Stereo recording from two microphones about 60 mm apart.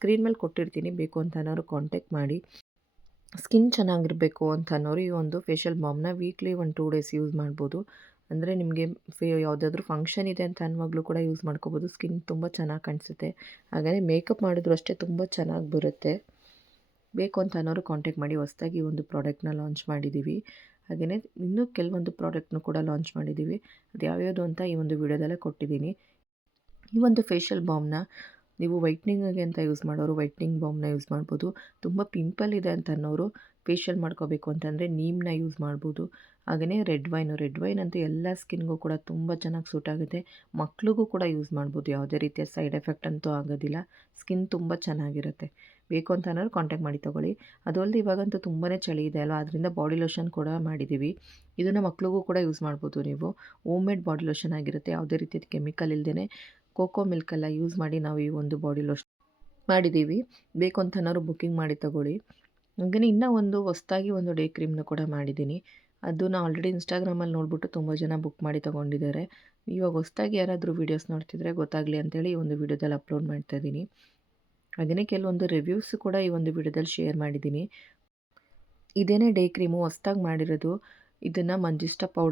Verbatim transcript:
Screen ಮೇಲೆ ಕೊಟ್ಟಿರ್ತೀನಿ, ಬೇಕು ಅಂತ ಅನ್ನೋರು ಕಾಂಟ್ಯಾಕ್ಟ್ ಮಾಡಿ. ಸ್ಕಿನ್ ಚೆನ್ನಾಗಿರಬೇಕು ಅಂತ ಅನ್ನೋರು ಈ ಒಂದು ಫೇಶಿಯಲ್ ಬಾಮ್ನ ವೀಕ್ಲಿ ಒಂದು ಟೂ ಡೇಸ್ ಯೂಸ್ ಮಾಡ್ಬೋದು. ಅಂದರೆ ನಿಮಗೆ ಫೇ ಯಾವುದಾದ್ರೂ ಫಂಕ್ಷನ್ ಇದೆ ಅಂತ ಅನ್ನುವಾಗಲೂ ಕೂಡ ಯೂಸ್ ಮಾಡ್ಕೋಬೋದು. ಸ್ಕಿನ್ ತುಂಬ ಚೆನ್ನಾಗಿ ಕಾಣಿಸುತ್ತೆ, ಹಾಗೆಯೇ ಮೇಕಪ್ ಮಾಡಿದ್ರು ಅಷ್ಟೇ ತುಂಬ ಚೆನ್ನಾಗಿ ಬರುತ್ತೆ. ಬೇಕು ಅಂತ ಅನ್ನೋರು ಕಾಂಟ್ಯಾಕ್ಟ್ ಮಾಡಿ. ಹೊಸದಾಗಿ ಈ ಒಂದು ಪ್ರಾಡಕ್ಟ್ನ ಲಾಂಚ್ ಮಾಡಿದ್ದೀವಿ. ಹಾಗೆಯೇ ಇನ್ನೂ ಕೆಲವೊಂದು ಪ್ರಾಡಕ್ಟ್ನು ಕೂಡ ಲಾಂಚ್ ಮಾಡಿದ್ದೀವಿ. ಅದು ಯಾವ್ಯಾವುದು ಅಂತ ಈ ಒಂದು ವಿಡಿಯೋದಲ್ಲೇ ಕೊಟ್ಟಿದ್ದೀನಿ. ಈ ಒಂದು ಫೇಶಿಯಲ್ ಬಾಮ್ನ ನೀವು ವೈಟ್ನಿಂಗಿಗೆ ಅಂತ ಯೂಸ್ ಮಾಡೋರು ವೈಟ್ನಿಂಗ್ ಬಾಮ್ನ ಯೂಸ್ ಮಾಡ್ಬೋದು. ತುಂಬ ಪಿಂಪಲ್ ಇದೆ ಅಂತ ಅನ್ನೋರು ಫೇಶಿಯಲ್ ಮಾಡ್ಕೋಬೇಕು ಅಂತಂದರೆ ನೀಮ್ನ ಯೂಸ್ ಮಾಡ್ಬೋದು. ಹಾಗೆಯೇ ರೆಡ್ ವೈನು ರೆಡ್ ವೈನ್ ಅಂತೂ ಎಲ್ಲ ಸ್ಕಿನ್ಗೂ ಕೂಡ ತುಂಬ ಚೆನ್ನಾಗಿ ಸೂಟ್ ಆಗುತ್ತೆ. ಮಕ್ಳಿಗೂ ಕೂಡ ಯೂಸ್ ಮಾಡ್ಬೋದು, ಯಾವುದೇ ರೀತಿಯ ಸೈಡ್ ಎಫೆಕ್ಟ್ ಅಂತೂ ಆಗೋದಿಲ್ಲ. ಸ್ಕಿನ್ ತುಂಬ ಚೆನ್ನಾಗಿರುತ್ತೆ. ಬೇಕು ಅಂತ ಅನ್ನೋರು ಕಾಂಟ್ಯಾಕ್ಟ್ ಮಾಡಿ ತೊಗೊಳ್ಳಿ. ಅದು ಅಲ್ಲದೆ ಇವಾಗಂತೂ ತುಂಬಾ ಚಳಿ ಇದೆ ಅಲ್ವಾ, ಅದರಿಂದ ಬಾಡಿ ಲೋಷನ್ ಕೂಡ ಮಾಡಿದ್ದೀವಿ. ಇದನ್ನು ಮಕ್ಳಿಗೂ ಕೂಡ ಯೂಸ್ ಮಾಡ್ಬೋದು ನೀವು. ಹೋಮ್ ಮೇಡ್ ಬಾಡಿ ಲೋಷನ್ ಆಗಿರುತ್ತೆ, ಯಾವುದೇ ರೀತಿಯ ಕೆಮಿಕಲ್ ಇಲ್ಲದೇ ಕೋಕೋ ಮಿಲ್ಕೆಲ್ಲ ಯೂಸ್ ಮಾಡಿ ನಾವು ಈ ಒಂದು ಬಾಡಿ ಲೋಷನ್ ಮಾಡಿದ್ದೀವಿ. ಬೇಕು ಅಂತ ಅನ್ನೋರು ಬುಕ್ಕಿಂಗ್ ಮಾಡಿ ತೊಗೊಳ್ಳಿ. ಹಾಗೆಯೇ ಇನ್ನೂ ಒಂದು ಹೊಸದಾಗಿ ಒಂದು ಡೇ ಕ್ರೀಮ್ನ ಕೂಡ ಮಾಡಿದ್ದೀನಿ. ಅದನ್ನು ಆಲ್ರೆಡಿ ಇನ್ಸ್ಟಾಗ್ರಾಮಲ್ಲಿ ನೋಡಿಬಿಟ್ಟು ತುಂಬ ಜನ ಬುಕ್ ಮಾಡಿ ತೊಗೊಂಡಿದ್ದಾರೆ. ಇವಾಗ ಹೊಸದಾಗಿ ಯಾರಾದರೂ ವೀಡಿಯೋಸ್ ನೋಡ್ತಿದ್ರೆ ಗೊತ್ತಾಗಲಿ ಅಂತೇಳಿ ಈ ಒಂದು ವೀಡಿಯೋದಲ್ಲಿ ಅಪ್ಲೋಡ್ ಮಾಡ್ತಾಯಿದ್ದೀನಿ. ಹಾಗೆಯೇ ಕೆಲವೊಂದು ರಿವ್ಯೂಸ್ ಕೂಡ ಈ ಒಂದು ವಿಡಿಯೋದಲ್ಲಿ ಶೇರ್ ಮಾಡಿದ್ದೀನಿ. ಇದೇನೇ ಡೇ ಕ್ರೀಮು ಹೊಸದಾಗಿ ಮಾಡಿರೋದು. ಇದನ್ನು ಮಂಜಿಷ್ಟ ಪೌಡರ್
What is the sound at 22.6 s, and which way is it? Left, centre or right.
Speech, right.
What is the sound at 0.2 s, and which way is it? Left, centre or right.
Speech, right.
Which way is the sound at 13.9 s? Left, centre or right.
Right.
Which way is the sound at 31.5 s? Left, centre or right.
Right.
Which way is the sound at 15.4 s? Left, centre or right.
Right.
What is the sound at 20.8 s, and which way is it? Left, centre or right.
Speech, right.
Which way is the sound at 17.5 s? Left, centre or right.
Right.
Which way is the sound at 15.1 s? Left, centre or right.
Right.